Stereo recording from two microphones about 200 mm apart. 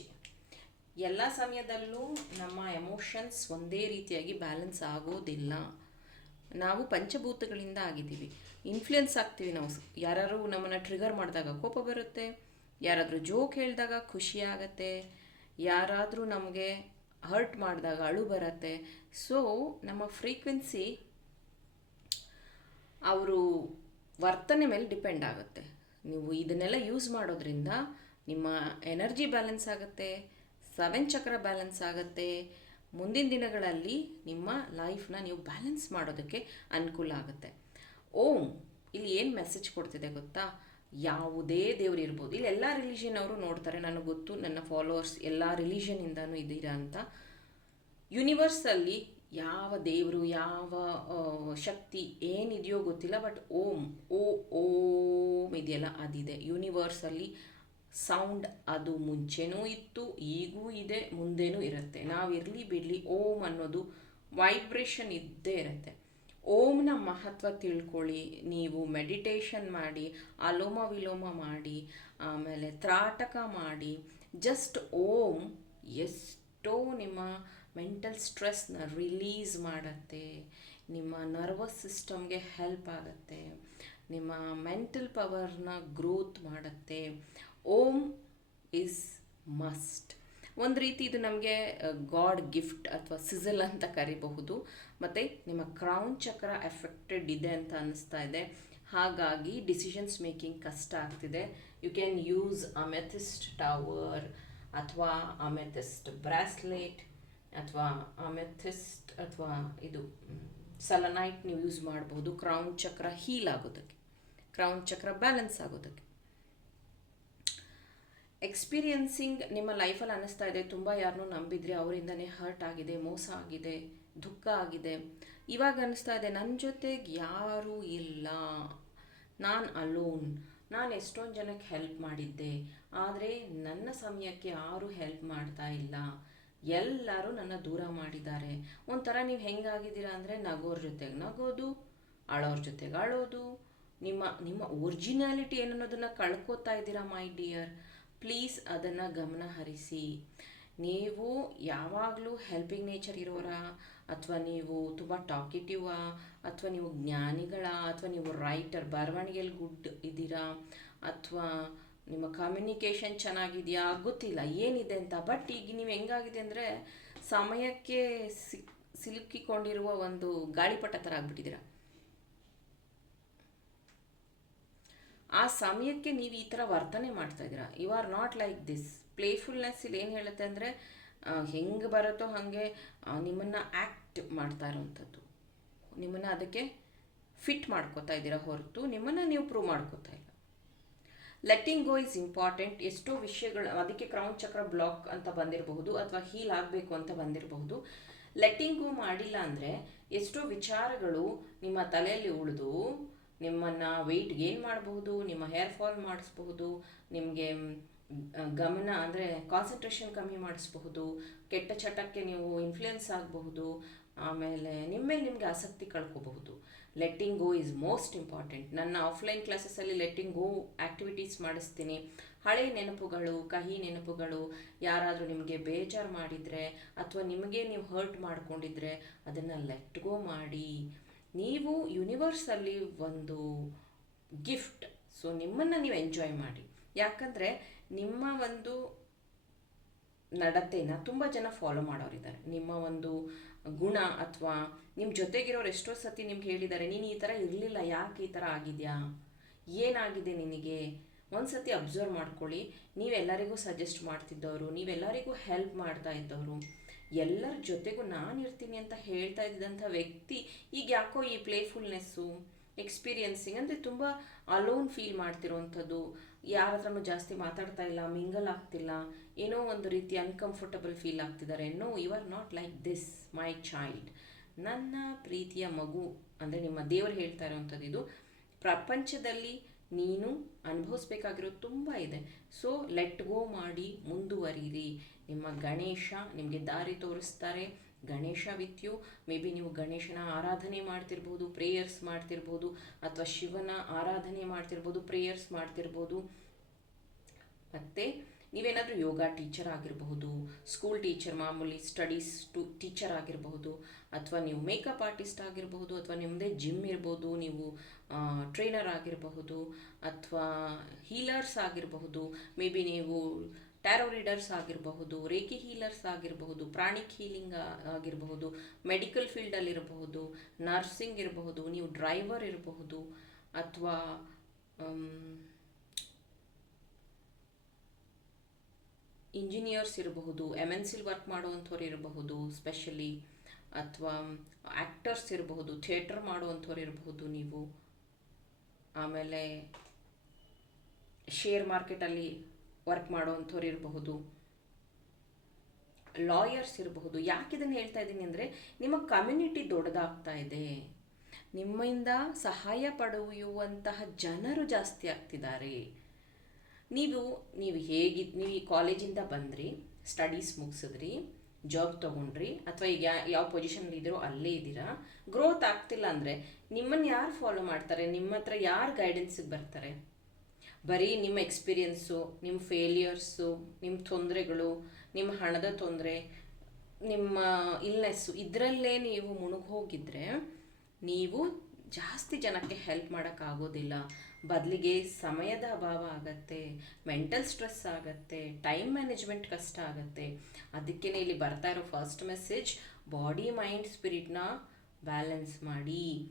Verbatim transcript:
ಎಲ್ಲ ಸಮಯದಲ್ಲೂ ನಮ್ಮ ಎಮೋಷನ್ಸ್ ಒಂದೇ ರೀತಿಯಾಗಿ ಬ್ಯಾಲೆನ್ಸ್ ಆಗೋದಿಲ್ಲ. ನಾವು ಪಂಚಭೂತಗಳಿಂದ ಆಗಿದ್ದೀವಿ, ಇನ್ಫ್ಲುಯೆನ್ಸ್ ಆಗ್ತೀವಿ. ನಾವು ಯಾರು ನಮ್ಮನ್ನು ಟ್ರಿಗರ್ ಮಾಡಿದಾಗ ಕೋಪ ಬರುತ್ತೆ, ಯಾರಾದರೂ ಜೋಕ್ ಹೇಳಿದಾಗ ಖುಷಿ ಆಗುತ್ತೆ, ಯಾರಾದರೂ ನಮಗೆ ಹರ್ಟ್ ಮಾಡಿದಾಗ ಅಳು ಬರುತ್ತೆ. ಸೊ ನಮ್ಮ ಫ್ರೀಕ್ವೆನ್ಸಿ ಅವರು ವರ್ತನೆ ಮೇಲೆ ಡಿಪೆಂಡ್ ಆಗುತ್ತೆ. ನೀವು ಇದನ್ನೆಲ್ಲ ಯೂಸ್ ಮಾಡೋದ್ರಿಂದ ನಿಮ್ಮ ಎನರ್ಜಿ ಬ್ಯಾಲೆನ್ಸ್ ಆಗುತ್ತೆ, ಸೆವೆನ್ ಚಕ್ರ ಬ್ಯಾಲೆನ್ಸ್ ಆಗುತ್ತೆ. ಮುಂದಿನ ದಿನಗಳಲ್ಲಿ ನಿಮ್ಮ ಲೈಫ್ನ ನೀವು ಬ್ಯಾಲೆನ್ಸ್ ಮಾಡೋದಕ್ಕೆ ಅನುಕೂಲ ಆಗುತ್ತೆ. ಓಂ ಇಲ್ಲಿ ಏನು ಮೆಸೇಜ್ ಕೊಡ್ತಿದೆ ಗೊತ್ತಾ? ಯಾವುದೇ ದೇವ್ರು ಇರ್ಬೋದು, ಇಲ್ಲಿ ಎಲ್ಲ ರಿಲಿಷನ್ ಅವರು ನೋಡ್ತಾರೆ, ನನಗೆ ಗೊತ್ತು, ನನ್ನ ಫಾಲೋವರ್ಸ್ ಎಲ್ಲ ರಿಲಿಷನಿಂದನೂ ಇದ್ದೀರಾ ಅಂತ. ಯೂನಿವರ್ಸಲ್ಲಿ ಯಾವ ದೇವರು ಯಾವ ಶಕ್ತಿ ಏನಿದೆಯೋ ಗೊತ್ತಿಲ್ಲ, ಬಟ್ ಓಂ ಓ ಓಂ ಇದೆಯಲ್ಲ ಅದಿದೆ. ಯೂನಿವರ್ಸಲ್ಲಿ ಸೌಂಡ್ ಅದು ಮುಂಚೆನೂ ಇತ್ತು, ಈಗೂ ಇದೆ, ಮುಂದೇನೂ ಇರುತ್ತೆ. ನಾವು ಇರಲಿ ಬಿಡಲಿ ಓಂ ಅನ್ನೋದು ವೈಬ್ರೇಷನ್ ಇದ್ದೇ ಇರುತ್ತೆ. ಓಂನ ಮಹತ್ವ ತಿಳ್ಕೊಳ್ಳಿ. ನೀವು ಮೆಡಿಟೇಷನ್ ಮಾಡಿ, ಅಲೋಮ ವಿಲೋಮ ಮಾಡಿ, ಆಮೇಲೆ ತ್ರಾಟಕ ಮಾಡಿ. ಜಸ್ಟ್ ಓಂ ಎಷ್ಟೋ ನಿಮ್ಮ ಮೆಂಟಲ್ ಸ್ಟ್ರೆಸ್ನ ರಿಲೀಸ್ ಮಾಡುತ್ತೆ, ನಿಮ್ಮ ನರ್ವಸ್ ಸಿಸ್ಟಮ್ಗೆ ಹೆಲ್ಪ್ ಆಗುತ್ತೆ, ನಿಮ್ಮ ಮೆಂಟಲ್ ಪವರ್ನ ಗ್ರೋತ್ ಮಾಡುತ್ತೆ. ಓಂ ಈಸ್ ಮಸ್ಟ್. ಒಂದು ರೀತಿ ಇದು ನಮಗೆ ಗಾಡ್ ಗಿಫ್ಟ್ ಅಥವಾ ಸಿಸಲ್ ಅಂತ ಕರಿಬಹುದು. ಮತ್ತು ನಿಮ್ಮ ಕ್ರೌನ್ ಚಕ್ರ ಎಫೆಕ್ಟೆಡ್ ಇದೆ ಅಂತ ಅನ್ನಿಸ್ತಾ ಇದೆ, ಹಾಗಾಗಿ ಡಿಸಿಷನ್ಸ್ ಮೇಕಿಂಗ್ ಕಷ್ಟ ಆಗ್ತಿದೆ. You can use amethyst tower ಅಥವಾ ಅಮೆಥಿಸ್ಟ್ ಬ್ರಾಸ್ಲೆಟ್ ಅಥವಾ ಅಮೆಥಿಸ್ಟ್ ಅಥವಾ ಇದು ಸಲನೈಟ್ ನೀವು ಯೂಸ್ ಮಾಡ್ಬೋದು ಕ್ರೌನ್ ಚಕ್ರ ಹೀಲ್ ಆಗೋದಕ್ಕೆ, ಕ್ರೌನ್ ಚಕ್ರ ಬ್ಯಾಲೆನ್ಸ್ ಆಗೋದಕ್ಕೆ. ಎಕ್ಸ್ಪೀರಿಯನ್ಸಿಂಗ್ ನಿಮ್ಮ ಲೈಫಲ್ಲಿ ಅನ್ನಿಸ್ತಾ ಇದೆ ತುಂಬ ಯಾರನ್ನೂ ನಂಬಿದ್ರೆ ಅವರಿಂದನೇ ಹರ್ಟ್ ಆಗಿದೆ, ಮೋಸ ಆಗಿದೆ, ದುಃಖ ಆಗಿದೆ. ಇವಾಗ ಅನ್ನಿಸ್ತಾ ಇದೆ ನನ್ನ ಜೊತೆಗೆ ಯಾರೂ ಇಲ್ಲ, ನಾನು ಅಲೋನ್. ನಾನು ಎಷ್ಟೊಂದು ಜನಕ್ಕೆ ಹೆಲ್ಪ್ ಮಾಡಿದ್ದೆ, ಆದರೆ ನನ್ನ ಸಮಯಕ್ಕೆ ಯಾರೂ ಹೆಲ್ಪ್ ಮಾಡ್ತಾ ಇಲ್ಲ, ಎಲ್ಲರೂ ನನ್ನ ದೂರ ಮಾಡಿದ್ದಾರೆ. ಒಂಥರ ನೀವು ಹೆಂಗಾಗಿದ್ದೀರಾ ಅಂದರೆ ನಗೋರ ಜೊತೆಗೆ ನಗೋದು, ಅಳೋರ ಜೊತೆಗೆ ಅಳೋದು, ನಿಮ್ಮ ನಿಮ್ಮ ಒರಿಜಿನಾಲಿಟಿ ಏನನ್ನೋದನ್ನು ಕಳ್ಕೊತಾ ಇದ್ದೀರಾ ಮೈ ಡಿಯರ್. ಪ್ಲೀಸ್ ಅದನ್ನು ಗಮನ ಹರಿಸಿ. ನೀವು ಯಾವಾಗಲೂ ಹೆಲ್ಪಿಂಗ್ ನೇಚರ್ ಇರೋರಾ, ಅಥವಾ ನೀವು ತುಂಬ ಟಾಕಿಟಿವಾ, ಅಥವಾ ನೀವು ಜ್ಞಾನಿಗಳ, ಅಥವಾ ನೀವು ರೈಟರ್ ಬರವಣಿಗೆಯಲ್ಲಿ ಗುಡ್ ಇದ್ದೀರಾ, ಅಥವಾ ನಿಮ್ಮ ಕಮ್ಯುನಿಕೇಷನ್ ಚೆನ್ನಾಗಿದೆಯಾ ಗೊತ್ತಿಲ್ಲ ಏನಿದೆ ಅಂತ. ಬಟ್ ಈಗ ನೀವು ಹೆಂಗಾಗಿದೆ ಅಂದರೆ ಸಮಯಕ್ಕೆ ಸಿಕ್ ಸಿಲುಕಿಕೊಂಡಿರುವ ಒಂದು ಗಾಳಿಪಟ ಥರ ಆಗ್ಬಿಟ್ಟಿದ್ದೀರ. ಆ ಸಮಯಕ್ಕೆ ನೀವು ಈ ಥರ ವರ್ತನೆ ಮಾಡ್ತಾ ಇದ್ದೀರಾ. You are not like this. ಪ್ಲೇಫುಲ್ನೆಸ್ ಇಲ್ಲಿ ಏನು ಹೇಳುತ್ತೆ ಅಂದರೆ ಹೆಂಗೆ ಬರುತ್ತೋ ಹಾಗೆ ನಿಮ್ಮನ್ನು ಆ್ಯಕ್ಟ್ ಮಾಡ್ತಾ ಇರೋವಂಥದ್ದು, ನಿಮ್ಮನ್ನು ಅದಕ್ಕೆ ಫಿಟ್ ಮಾಡ್ಕೋತಾ ಇದ್ದೀರಾ ಹೊರತು ನಿಮ್ಮನ್ನು ನೀವು ಪ್ರೂವ್ ಮಾಡ್ಕೋತಾ ಇಲ್ಲ. Letting go is important. ಎಷ್ಟೋ ವಿಷಯಗಳು ಅದಕ್ಕೆ ಕ್ರೌನ್ ಚಕ್ರ ಬ್ಲಾಕ್ ಅಂತ ಬಂದಿರಬಹುದು ಅಥವಾ ಹೀಲ್ ಆಗಬೇಕು ಅಂತ ಬಂದಿರಬಹುದು. ಲೆಟ್ಟಿಂಗ್ ಗೋ ಮಾಡಿಲ್ಲ ಅಂದರೆ ಎಷ್ಟೋ ವಿಚಾರಗಳು ನಿಮ್ಮ ತಲೆಯಲ್ಲಿ ಉಳಿದು ನಿಮ್ಮನ್ನು ವೆಯ್ಟ್ ಗೇನ್ ಮಾಡಬಹುದು, ನಿಮ್ಮ ಹೇರ್ ಫಾಲ್ ಮಾಡಿಸ್ಬಹುದು, ನಿಮಗೆ ಗಮನ ಅಂದರೆ ಕಾನ್ಸಂಟ್ರೇಷನ್ ಕಮ್ಮಿ ಮಾಡಿಸ್ಬಹುದು, ಕೆಟ್ಟ ಚಟಕ್ಕೆ ನೀವು ಇನ್ಫ್ಲುಯೆನ್ಸ್ ಆಗಬಹುದು, ಆಮೇಲೆ ನಿಮ್ಮ ಮೇಲೆ ನಿಮಗೆ ಆಸಕ್ತಿ ಕಳ್ಕೋಬಹುದು. Letting go is most important. ನನ್ನ ಆಫ್ಲೈನ್ ಕ್ಲಾಸಸ್ಸಲ್ಲಿ ಲೆಟ್ಟಿಂಗ್ ಗೋ ಆ್ಯಕ್ಟಿವಿಟೀಸ್ ಮಾಡಿಸ್ತೀನಿ. ಹಳೆಯ ನೆನಪುಗಳು, ಕಹಿ ನೆನಪುಗಳು, ಯಾರಾದರೂ ನಿಮಗೆ ಬೇಜಾರು ಮಾಡಿದರೆ ಅಥವಾ ನಿಮಗೆ ನೀವು ಹರ್ಟ್ ಮಾಡ್ಕೊಂಡಿದ್ರೆ ಅದನ್ನು ಲೆಟ್ ಗೋ ಮಾಡಿ. ನೀವು ಯೂನಿವರ್ಸಲ್ಲಿ ಒಂದು ಗಿಫ್ಟ್, ಸೊ ನಿಮ್ಮನ್ನು ನೀವು ಎಂಜಾಯ್ ಮಾಡಿ. ಯಾಕಂದರೆ ನಿಮ್ಮ ಒಂದು ನಡತೆನ ತುಂಬ ಜನ ಫಾಲೋ ಮಾಡೋರಿದ್ದಾರೆ. ನಿಮ್ಮ ಒಂದು ಗುಣ ಅಥವಾ ನಿಮ್ಮ ಜೊತೆಗಿರೋರು ಎಷ್ಟೋ ಸತಿ ನಿಮ್ಗೆ ಹೇಳಿದ್ದಾರೆ, ನೀನು ಈ ಥರ ಇರಲಿಲ್ಲ, ಯಾಕೆ ಈ ಥರ ಆಗಿದೆಯಾ, ಏನಾಗಿದೆ ನಿನಗೆ. ಒಂದು ಸತಿ ಅಬ್ಸರ್ವ್ ಮಾಡ್ಕೊಳ್ಳಿ. ನೀವೆಲ್ಲರಿಗೂ ಸಜೆಸ್ಟ್ ಮಾಡ್ತಿದ್ದವರು, ನೀವೆಲ್ಲರಿಗೂ ಹೆಲ್ಪ್ ಮಾಡ್ತಾ ಇದ್ದವರು, ಎಲ್ಲರ ಜೊತೆಗೂ ನಾನು ಇರ್ತೀನಿ ಅಂತ ಹೇಳ್ತಾ ಇದ್ದಂಥ ವ್ಯಕ್ತಿ ಈಗ ಯಾಕೋ ಈ ಪ್ಲೇಫುಲ್ನೆಸ್ಸು, ಎಕ್ಸ್ಪೀರಿಯನ್ಸಿಂಗ್ ಅಂದರೆ ತುಂಬ ಅಲೋನ್ ಫೀಲ್ ಮಾಡ್ತಿರೋವಂಥದ್ದು, ಯಾರ ಹತ್ರನೂ ಜಾಸ್ತಿ ಮಾತಾಡ್ತಾ ಇಲ್ಲ, ಮಿಂಗಲ್ ಆಗ್ತಿಲ್ಲ, ಏನೋ ಒಂದು ರೀತಿ ಅನ್ಕಂಫರ್ಟಬಲ್ ಫೀಲ್ ಆಗ್ತಿದ್ದಾರೆ. No, you are not like this my child. ನನ್ನ ಪ್ರೀತಿಯ ಮಗು ಅಂದರೆ ನಿಮ್ಮ ದೇವರು ಹೇಳ್ತಾ ಇರೋವಂಥದ್ದು ಇದು. ಪ್ರಪಂಚದಲ್ಲಿ ನೀನು ಅನುಭವಿಸ್ಬೇಕಾಗಿರೋದು ತುಂಬ ಇದೆ. ಸೊ ಲೆಟ್ ಗೋ ಮಾಡಿ ಮುಂದುವರಿರಿ. ನಿಮ್ಮ ಗಣೇಶ ನಿಮಗೆ ದಾರಿ ತೋರಿಸ್ತಾರೆ. Ganesha with you. May be ನೀವು ಗಣೇಶನ ಆರಾಧನೆ ಮಾಡ್ತಿರ್ಬೋದು, ಪ್ರೇಯರ್ಸ್ ಮಾಡ್ತಿರ್ಬೋದು, ಅಥವಾ ಶಿವನ ಆರಾಧನೆ ಮಾಡ್ತಿರ್ಬೋದು, ಪ್ರೇಯರ್ಸ್ ಮಾಡ್ತಿರ್ಬೋದು. ಮತ್ತು ನೀವೇನಾದರೂ ಯೋಗ ಟೀಚರ್ ಆಗಿರಬಹುದು, ಸ್ಕೂಲ್ ಟೀಚರ್, ಮಾಮೂಲಿ ಸ್ಟಡೀಸ್ ಟು ಟೀಚರ್ ಆಗಿರಬಹುದು, ಅಥವಾ ನೀವು ಮೇಕಪ್ ಆರ್ಟಿಸ್ಟ್ ಆಗಿರಬಹುದು, ಅಥವಾ ನಿಮ್ಮದೇ ಜಿಮ್ ಇರ್ಬೋದು, ನೀವು ಟ್ರೈನರ್ ಆಗಿರಬಹುದು, ಅಥವಾ ಹೀಲರ್ಸ್ ಆಗಿರಬಹುದು, ಮೇ ಬಿ ನೀವು ಟ್ಯಾರೋ ರೀಡರ್ಸ್ ಆಗಿರಬಹುದು, ರೇಖಿ ಹೀಲರ್ಸ್ ಆಗಿರಬಹುದು, ಪ್ರಾಣಿಕ್ ಹೀಲಿಂಗ್ ಆಗಿರಬಹುದು, ಮೆಡಿಕಲ್ ಫೀಲ್ಡಲ್ಲಿರಬಹುದು, ನರ್ಸಿಂಗ್ ಇರಬಹುದು, ನೀವು ಡ್ರೈವರ್ ಇರಬಹುದು, ಅಥವಾ ಇಂಜಿನಿಯರ್ಸ್ ಇರಬಹುದು, ಎಮ್ ಎನ್ ಸಿಲ್ ವರ್ಕ್ ಮಾಡುವಂಥವ್ರು ಇರಬಹುದು ಸ್ಪೆಷಲಿ, ಅಥವಾ ಆ್ಯಕ್ಟರ್ಸ್ ಇರಬಹುದು, ಥಿಯೇಟರ್ ಮಾಡುವಂಥವ್ರು ಇರಬಹುದು ನೀವು. ಆಮೇಲೆ ಶೇರ್ ಮಾರ್ಕೆಟಲ್ಲಿ ವರ್ಕ್ ಮಾಡೋವಂಥವ್ರು ಇರಬಹುದು, ಲಾಯರ್ಸ್ ಇರಬಹುದು. ಯಾಕೆ ಇದನ್ನು ಹೇಳ್ತಾ ಇದ್ದೀನಿ ಅಂದರೆ ನಿಮ್ಮ ಕಮ್ಯುನಿಟಿ ದೊಡ್ಡದಾಗ್ತಾ ಇದೆ, ನಿಮ್ಮಿಂದ ಸಹಾಯ ಪಡೆಯುವಂತಹ ಜನರು ಜಾಸ್ತಿ ಆಗ್ತಿದ್ದಾರೆ. ನೀವು ನೀವು ಹೇಗೆ ನೀವು ಈ ಕಾಲೇಜಿಂದ ಬಂದ್ರಿ, ಸ್ಟಡೀಸ್ ಮುಗಿಸಿದ್ರಿ, ಜಾಬ್ ತೊಗೊಂಡ್ರಿ, ಅಥವಾ ಈಗ ಯಾವ ಪೊಸಿಷನ್ಲಿ ಇದ್ದೀರೋ ಅಲ್ಲೇ ಇದ್ದೀರಾ, ಗ್ರೋತ್ ಆಗ್ತಿಲ್ಲ ಅಂದರೆ ನಿಮ್ಮನ್ನು ಯಾರು ಫಾಲೋ ಮಾಡ್ತಾರೆ, ನಿಮ್ಮ ಹತ್ರ ಯಾರು ಗೈಡೆನ್ಸಿಗೆ ಬರ್ತಾರೆ? ಬರೀ ನಿಮ್ಮ ಎಕ್ಸ್ಪೀರಿಯನ್ಸು, ನಿಮ್ಮ ಫೇಲ್ಯೂರ್ಸು, ನಿಮ್ಮ ತೊಂದರೆಗಳು, ನಿಮ್ಮ ಹಣದ ತೊಂದರೆ, ನಿಮ್ಮ ಇಲ್ನೆಸ್ಸು, ಇದರಲ್ಲೇ ನೀವು ಮುಳುಗೋಗಿದ್ರೆ ನೀವು ಜಾಸ್ತಿ ಜನಕ್ಕೆ ಹೆಲ್ಪ್ ಮಾಡೋಕ್ಕಾಗೋದಿಲ್ಲ. ಬದಲಿಗೆ ಸಮಯದ ಅಭಾವ ಆಗತ್ತೆ, ಮೆಂಟಲ್ ಸ್ಟ್ರೆಸ್ ಆಗುತ್ತೆ, ಟೈಮ್ ಮ್ಯಾನೇಜ್ಮೆಂಟ್ ಕಷ್ಟ ಆಗುತ್ತೆ. ಅದಕ್ಕೇ ಇಲ್ಲಿ ಬರ್ತಾ ಇರೋ first message, body mind ಸ್ಪಿರಿಟ್ನ balance ಮಾಡಿ.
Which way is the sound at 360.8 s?
60° left (ahead or behind).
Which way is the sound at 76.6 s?
60° left (ahead or behind).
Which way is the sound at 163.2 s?
55° left (ahead or behind).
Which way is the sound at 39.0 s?
50° left (ahead or behind).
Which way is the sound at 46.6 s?
45° left (ahead or behind).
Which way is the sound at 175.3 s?
50° left (ahead or behind).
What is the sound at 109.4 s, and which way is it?
Speech, 60° left (ahead or behind).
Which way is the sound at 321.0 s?
55° left (ahead or behind).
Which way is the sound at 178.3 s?
50° left (ahead or behind).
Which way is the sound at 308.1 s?
55° left (ahead or behind).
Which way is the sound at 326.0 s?
55° left (ahead or behind).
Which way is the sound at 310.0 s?
55° left (ahead or behind).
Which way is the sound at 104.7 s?
60° left (ahead or behind).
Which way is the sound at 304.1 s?
55° left (ahead or behind).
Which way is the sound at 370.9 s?
55° left (ahead or behind).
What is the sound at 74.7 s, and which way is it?
A woman's voice, 55° left (ahead or behind).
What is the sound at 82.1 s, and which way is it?
A woman's voice, 55° left (ahead or behind).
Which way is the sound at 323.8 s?
60° left (ahead or behind).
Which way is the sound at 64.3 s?
55° left (ahead or behind).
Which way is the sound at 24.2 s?
50° left (ahead or behind).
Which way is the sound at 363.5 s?
60° left (ahead or behind).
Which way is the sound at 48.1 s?
55° left (ahead or behind).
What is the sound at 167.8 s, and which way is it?
Speech, 50° left (ahead or behind).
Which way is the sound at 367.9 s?
55° left (ahead or behind).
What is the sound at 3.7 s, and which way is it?
A woman's voice, 50° left (ahead or behind).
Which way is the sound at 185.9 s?
50° left (ahead or behind).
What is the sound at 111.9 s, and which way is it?
Speech, 50° left (ahead or behind).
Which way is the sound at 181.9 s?
50° left (ahead or behind).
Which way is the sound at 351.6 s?
50° left (ahead or behind).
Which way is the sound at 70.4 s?
50° left (ahead or behind).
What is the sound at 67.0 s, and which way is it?
A woman's voice, 50° left (ahead or behind).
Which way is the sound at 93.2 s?
45° left (ahead or behind).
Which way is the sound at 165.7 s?
50° left (ahead or behind).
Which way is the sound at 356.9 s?
55° left (ahead or behind).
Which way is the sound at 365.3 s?
55° left (ahead or behind).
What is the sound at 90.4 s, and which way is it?
Speech, 50° left (ahead or behind).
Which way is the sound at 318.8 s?
55° left (ahead or behind).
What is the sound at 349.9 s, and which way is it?
Speech, 55° left (ahead or behind).